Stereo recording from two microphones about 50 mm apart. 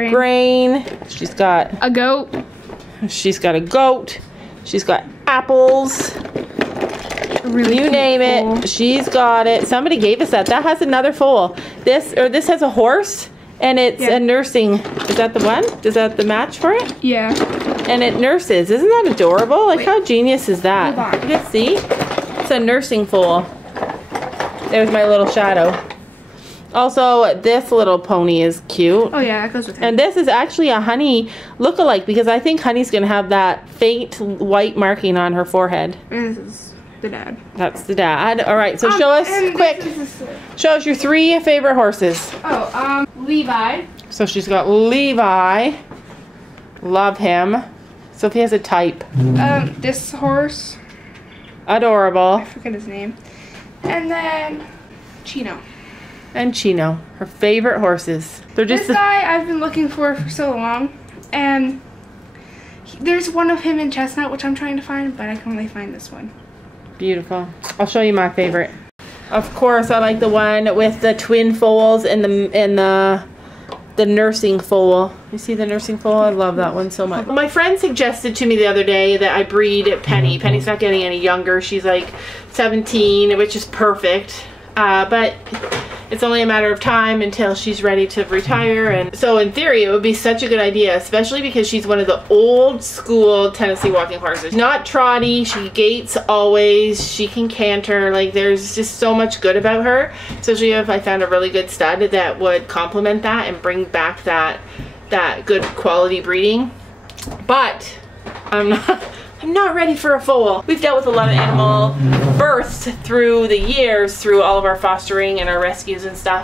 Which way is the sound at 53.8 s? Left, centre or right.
Centre.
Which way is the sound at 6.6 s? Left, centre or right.
Centre.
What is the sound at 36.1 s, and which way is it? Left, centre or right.
Speech, left.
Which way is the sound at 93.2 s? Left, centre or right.
Centre.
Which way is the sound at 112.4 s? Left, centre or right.
Centre.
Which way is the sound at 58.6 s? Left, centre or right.
Right.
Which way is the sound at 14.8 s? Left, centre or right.
Centre.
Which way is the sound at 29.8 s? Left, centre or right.
Centre.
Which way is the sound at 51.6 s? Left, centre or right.
Centre.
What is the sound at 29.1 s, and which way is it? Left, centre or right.
Speech, left.